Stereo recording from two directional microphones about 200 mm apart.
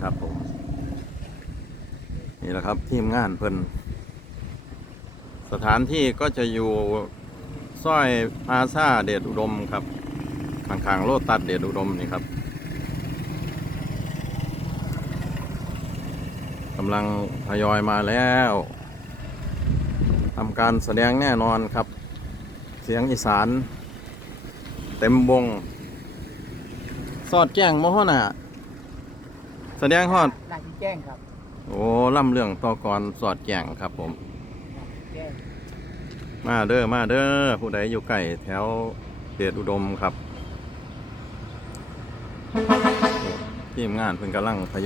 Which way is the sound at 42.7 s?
Centre (ahead or behind).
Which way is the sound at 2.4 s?
10° left (ahead or behind).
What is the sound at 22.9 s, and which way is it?
Speech, 15° left (ahead or behind).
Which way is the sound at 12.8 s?
50° left (ahead or behind).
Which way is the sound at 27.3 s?
25° left (ahead or behind).